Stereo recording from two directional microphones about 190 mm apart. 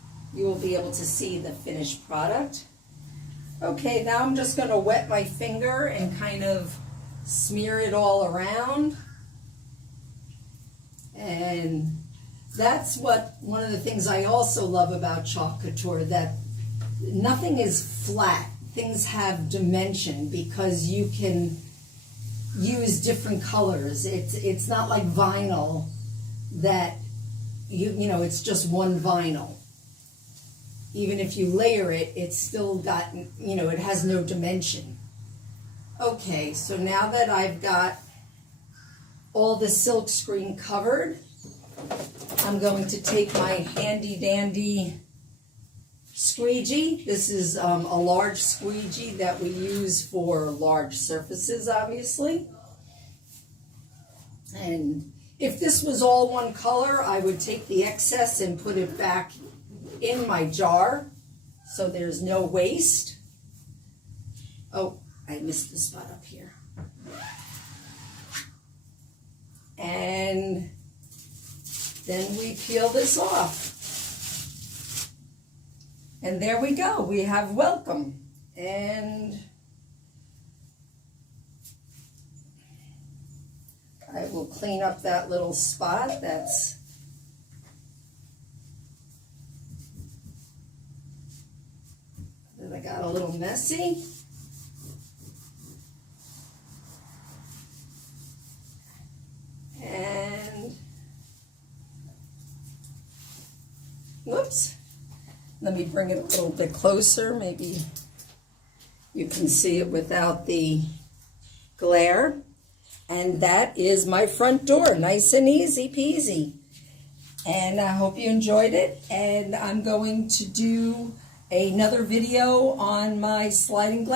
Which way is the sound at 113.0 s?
30° left (ahead or behind).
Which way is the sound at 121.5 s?
30° left (ahead or behind).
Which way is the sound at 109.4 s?
35° left (ahead or behind).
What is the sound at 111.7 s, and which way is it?
A woman's voice, 45° left (ahead or behind).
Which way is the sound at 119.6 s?
30° left (ahead or behind).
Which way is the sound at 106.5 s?
25° left (ahead or behind).